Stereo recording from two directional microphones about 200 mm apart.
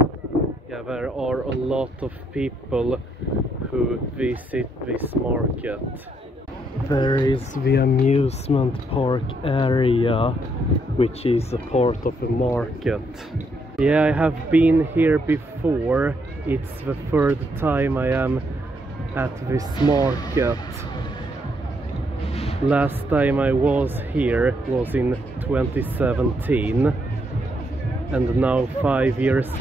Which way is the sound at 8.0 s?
35° left (ahead or behind).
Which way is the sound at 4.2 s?
5° right (ahead or behind).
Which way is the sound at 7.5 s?
50° left (ahead or behind).